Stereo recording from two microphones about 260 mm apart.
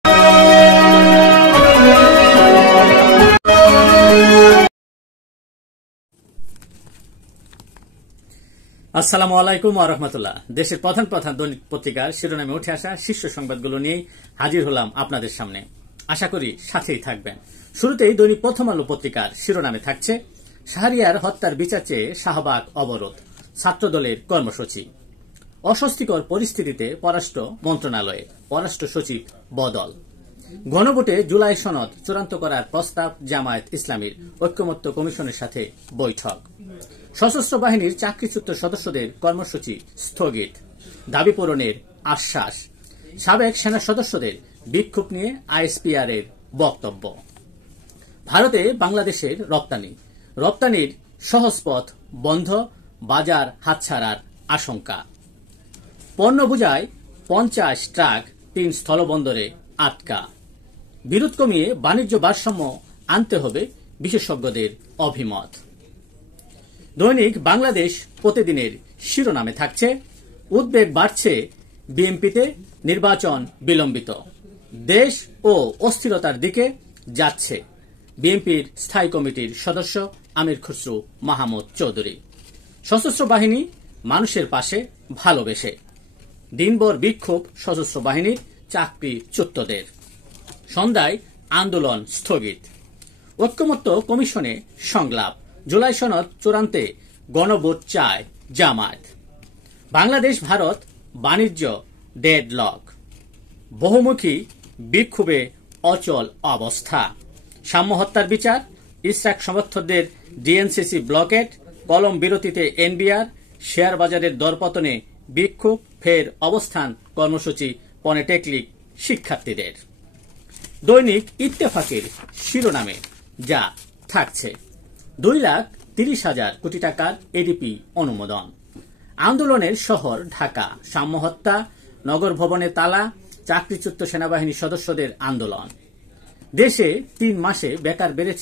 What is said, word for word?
আসসালামু আলাইকুম ওয়া রাহমাতুল্লাহ। দেশের প্রধান প্রধান দৈনিক পত্রিকার শিরোনামে উঠে আসা শীর্ষ সংবাদগুলো নিয়ে হাজির হলাম আপনাদের সামনে। আশা করি সাথেই থাকবেন। শুরুতেই দৈনিক প্রথম আলো পত্রিকার শিরোনামে থাকছে শাহরিয়ার হত্যার বিচার চেয়ে শাহবাগ অবরোধ, ছাত্রদলের কর্মসূচি। অস্বস্তিকর পরিস্থিতিতে পররাষ্ট্র মন্ত্রণালয়ে পররাষ্ট্র সচিব বদল। গণভোটে জুলাই সনদ চূড়ান্ত করার প্রস্তাব জামায়াত ইসলামীর ঐক্যমত্য কমিশনের সাথে বৈঠক। সশস্ত্র বাহিনীর চাকরিচ্যুত সদস্যদের কর্মসূচি স্থগিত, দাবি পূরণের আশ্বাস। সাবেক সেনা সদস্যদের বিক্ষোভ নিয়ে আইএসপিআর এর বক্তব্য। ভারতে বাংলাদেশের রপ্তানি রপ্তানির সহজ পথ বন্ধ, বাজার হাতছাড়ার আশঙ্কা। পণ্য বোঝায় পঞ্চাশ ট্রাক তিন স্থলবন্দরে আটকা। বিরোধ কমিয়ে বাণিজ্য ভারসাম্য আনতে হবে বিশেষজ্ঞদের অভিমত। দৈনিক বাংলাদেশ প্রতিদিনের শিরোনামে থাকছে উদ্বেগ বাড়ছে বিএনপিতে, নির্বাচন বিলম্বিত, দেশ ও অস্থিরতার দিকে যাচ্ছে বিএনপির স্থায়ী কমিটির সদস্য আমির খসরু মাহমুদ চৌধুরী। সশস্ত্র বাহিনী মানুষের পাশে ভালোবেসে, দিনভর বিক্ষোভ সশস্ত্র বাহিনীর চাকরিচ্যুতদের, সন্ধ্যায় আন্দোলন স্থগিত। ঐক্যমত্য কমিশনে সংলাপ, জুলাই সনদ চূড়ান্তে গণভোট চায় জামায়াত। বাংলাদেশ ভারত বাণিজ্য ডেডলক, বহুমুখী বিক্ষোভে অচল অবস্থা। সাম্য হত্যার বিচার, ইসরাক সমর্থকদের ডিএনসিসি ব্লকেট, কলম বিরতিতে এনবিআর, শেয়ার বাজারের দরপতনে বিক্ষোভ, ফের অবস্থান কর্মসূচি পলিটেকনিক শিক্ষার্থীদের। দৈনিক ইত্তেফাকের শিরোনামে যা থাকছে দুই লাখ তিরিশ হাজার কোটি টাকার এডিপি অনুমোদন। আন্দোলনের শহর ঢাকা, সাম্য হত্যা, নগর ভবনে তালা, চাকরিচ্যুত সেনাবাহিনী সদস্যদের আন্দোলন। দেশে তিন মাসে বেকার বেড়েছে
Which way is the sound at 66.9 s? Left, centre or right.
Centre.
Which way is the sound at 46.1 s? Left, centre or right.
Centre.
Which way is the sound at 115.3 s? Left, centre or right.
Centre.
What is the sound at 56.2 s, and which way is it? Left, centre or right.
Speech, centre.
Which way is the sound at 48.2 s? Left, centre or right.
Centre.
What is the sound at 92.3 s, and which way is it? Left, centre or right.
Speech, centre.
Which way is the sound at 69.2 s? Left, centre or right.
Centre.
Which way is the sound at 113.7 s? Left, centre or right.
Centre.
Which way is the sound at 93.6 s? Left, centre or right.
Centre.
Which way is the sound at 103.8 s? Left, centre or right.
Centre.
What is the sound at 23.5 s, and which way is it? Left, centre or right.
Speech, centre.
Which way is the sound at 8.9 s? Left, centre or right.
Centre.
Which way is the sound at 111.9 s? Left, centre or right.
Centre.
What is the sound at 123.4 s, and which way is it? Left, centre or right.
Speech, centre.